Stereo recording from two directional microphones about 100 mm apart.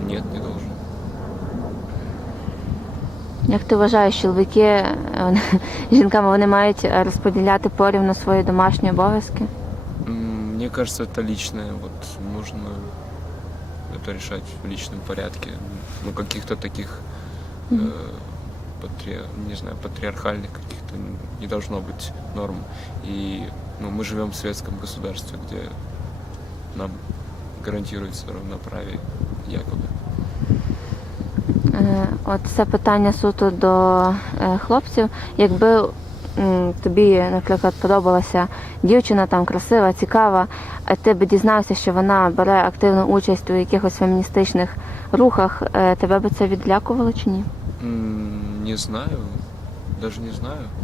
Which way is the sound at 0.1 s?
Centre (ahead or behind).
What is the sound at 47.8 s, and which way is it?
Speech, centre (ahead or behind).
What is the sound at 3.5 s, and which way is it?
A woman's voice, 5° left (ahead or behind).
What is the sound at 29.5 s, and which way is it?
Speech, centre (ahead or behind).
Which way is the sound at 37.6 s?
10° left (ahead or behind).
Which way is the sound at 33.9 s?
15° left (ahead or behind).